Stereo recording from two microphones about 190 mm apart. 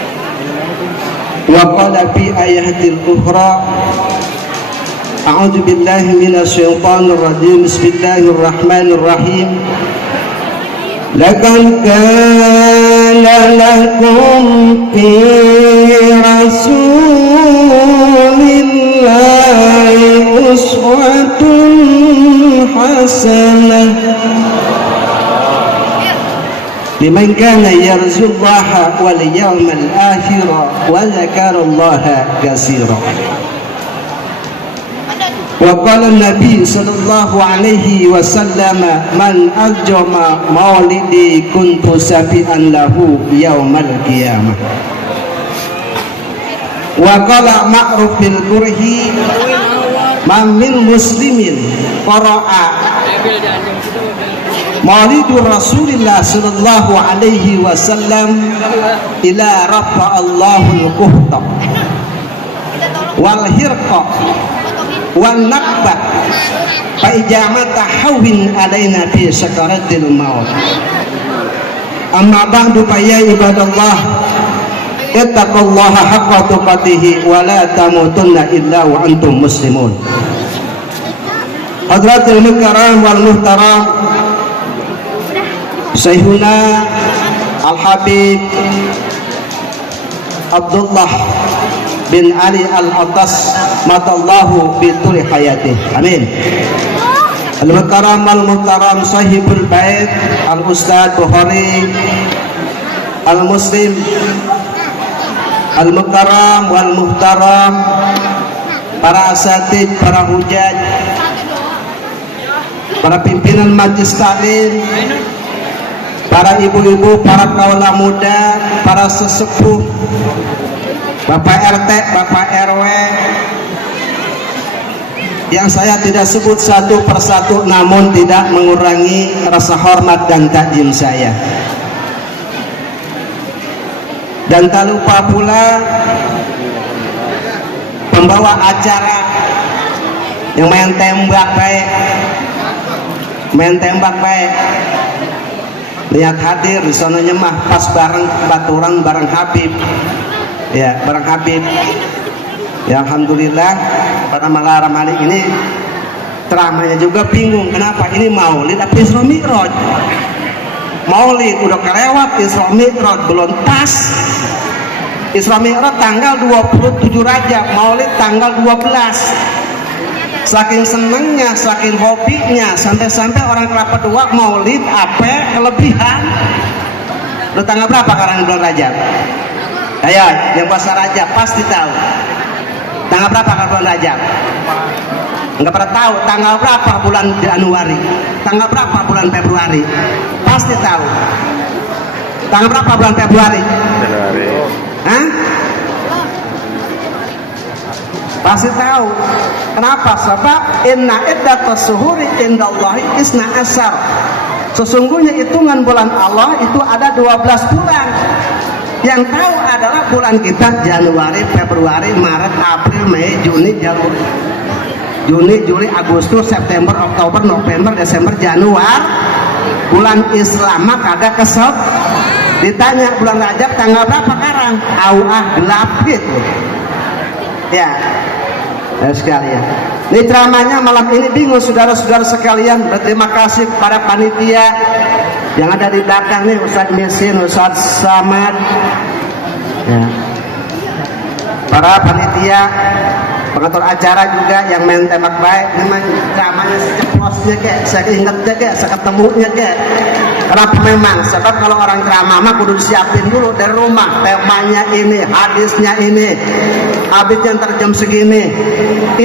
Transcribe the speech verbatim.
Wa qala fi ayatil ukhra A'udzu billahi minasy syaithanir rajim. Bismillahirrahmanirrahim. Laqad kana lakum fi rasulillahi uswatun hasanah liman kana yarjullaha wal yawmal akhir wa dzakarallaha katsira. Wa qala an-nabi sallallahu alaihi wasallam man ajma maulidi kuntu safi'an lahu yaumal qiyamah. Wa qala ma'ruf bil qurhi man min muslimin qara'a maulidur rasulillah sallallahu alaihi wasallam ila rafa'allahu al-quhta wal hirqa wan nakba fa ijamata hawin alaina fi sakaratil maut. Amma ba'du fa ya ibadallah ittaqullaha haqqa tuqatih wa la tamutunna illa wa antum muslimun. Hadratul mukarram wal muhtaram Syekhuna Al-Habib Abdullah bin Ali Al-Attas matallahu bituli hayatih. Amin. Al-Mukarram al-Muhtaram sahibul bait Al-Ustadz Bukhari Al-Muslim Al-Mukarram wal-Muhtaram, para asatid, para hujaj, para pimpinan majlis taklim, para ibu-ibu, para kaula muda, para sesepuh, Bapak R T, Bapak R W, yang saya tidak sebut satu persatu namun tidak mengurangi rasa hormat dan takjim saya. Dan tak lupa pula pembawa acara yang main tembak baik, main tembak baik, lihat hadir di sana nyemah pas bareng baturan bareng Habib. Ya, barang Habib. Ya, alhamdulillah pada malam hari ini ceramahnya juga bingung kenapa ini maulid apa Isra Mi'raj. Maulid udah kelewat, Isra Mi'raj belum pas. Isra Mi'raj tanggal dua puluh tujuh Rajab, maulid tanggal dua belas. Saking senengnya, saking hobinya, sampai-sampai orang Kelapa Dua maulid apa kelebihan. Udah tanggal berapa sekarang bulan Rajab? Ayo, yang puasa Rajab pasti tahu. Tanggal berapa bulan Rajab? Enggak pernah tahu. Tanggal berapa bulan Januari? Tanggal berapa bulan Februari? Pasti tahu. Tanggal berapa bulan Februari? Januari. Hah? Pasti tahu. Kenapa? Sebab inna iddatus syuhuri indallahi isna asar. Sesungguhnya hitungan bulan Allah itu ada dua belas bulan. Yang tahu adalah bulan kita Januari, Februari, Maret, April, Mei, Juni, Juli, Juni, Juli, Agustus, September, Oktober, November, Desember, Januari. Bulan Islam mah kagak kesel. Ditanya bulan Rajab tanggal berapa sekarang? Awah gelap gitu. Ya, ya sekalian. Ini ceramahnya malam ini bingung saudara-saudara sekalian. Berterima kasih kepada panitia yang ada di belakang nih, Ustadz Mesin, Ustadz Samad, ya. Para panitia, pengatur acara juga yang main tembak baik. Memang ceramahnya seceplos kayak, saya ingetnya kayak, saya ketemunya kayak. Kenapa memang? Sebab kalau orang ceramah mah kudu disiapin dulu dari rumah. Temanya ini, hadisnya ini, habis yang terjam segini.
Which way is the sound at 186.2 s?
60° left (ahead or behind).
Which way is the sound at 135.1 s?
45° left (ahead or behind).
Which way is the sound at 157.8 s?
60° left (ahead or behind).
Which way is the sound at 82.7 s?
45° left (ahead or behind).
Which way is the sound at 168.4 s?
55° left (ahead or behind).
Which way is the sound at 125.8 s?
40° left (ahead or behind).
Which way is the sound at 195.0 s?
70° left (ahead or behind).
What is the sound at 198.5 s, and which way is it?
A man's voice, 70° left (ahead or behind).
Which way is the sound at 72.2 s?
40° left (ahead or behind).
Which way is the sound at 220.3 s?
70° left (ahead or behind).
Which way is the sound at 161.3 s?
60° left (ahead or behind).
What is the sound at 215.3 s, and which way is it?
A man's voice, 70° left (ahead or behind).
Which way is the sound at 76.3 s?
40° left (ahead or behind).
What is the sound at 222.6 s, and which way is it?
A man's voice, 70° left (ahead or behind).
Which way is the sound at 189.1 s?
70° left (ahead or behind).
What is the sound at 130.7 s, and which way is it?
A man's voice, 65° left (ahead or behind).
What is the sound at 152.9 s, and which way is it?
A man's voice, 40° left (ahead or behind).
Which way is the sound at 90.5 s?
40° left (ahead or behind).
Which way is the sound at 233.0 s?
70° left (ahead or behind).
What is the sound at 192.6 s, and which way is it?
A man's voice, 70° left (ahead or behind).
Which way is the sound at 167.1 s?
65° left (ahead or behind).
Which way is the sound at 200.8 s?
70° left (ahead or behind).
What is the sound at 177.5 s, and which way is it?
A man's voice, 65° left (ahead or behind).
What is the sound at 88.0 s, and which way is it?
Music, 65° left (ahead or behind).